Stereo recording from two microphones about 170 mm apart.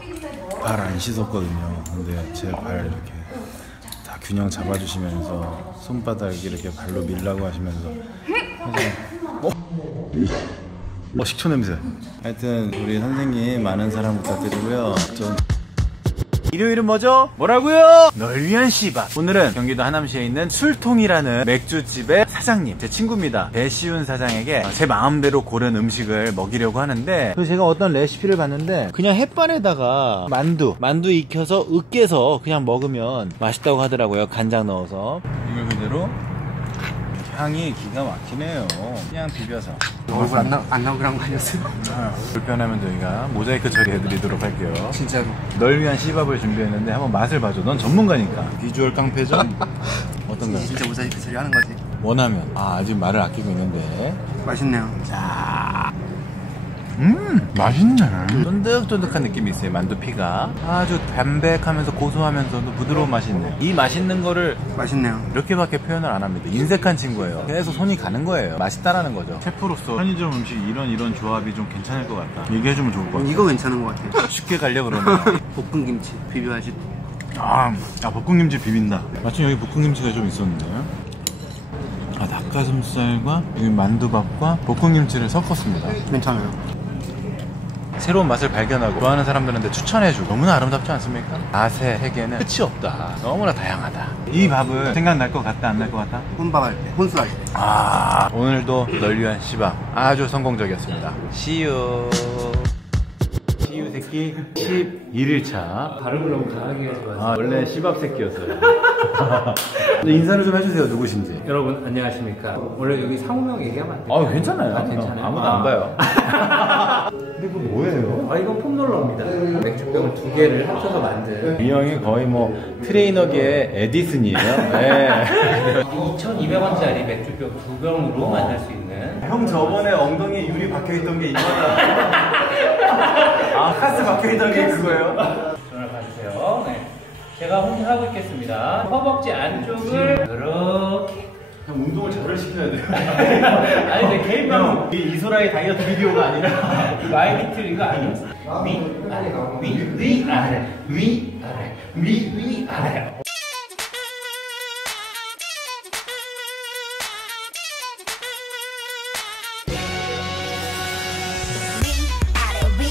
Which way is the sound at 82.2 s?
40° left (ahead or behind).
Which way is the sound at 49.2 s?
25° left (ahead or behind).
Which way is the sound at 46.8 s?
10° left (ahead or behind).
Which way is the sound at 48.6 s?
55° left (ahead or behind).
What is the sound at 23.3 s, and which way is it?
Speech, 10° right (ahead or behind).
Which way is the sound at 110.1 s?
15° left (ahead or behind).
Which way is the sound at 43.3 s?
10° left (ahead or behind).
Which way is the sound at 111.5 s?
15° right (ahead or behind).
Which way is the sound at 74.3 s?
10° left (ahead or behind).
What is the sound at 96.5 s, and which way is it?
Speech, 20° right (ahead or behind).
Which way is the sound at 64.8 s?
15° right (ahead or behind).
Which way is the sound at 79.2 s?
40° left (ahead or behind).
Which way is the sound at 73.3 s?
15° right (ahead or behind).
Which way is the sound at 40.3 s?
25° right (ahead or behind).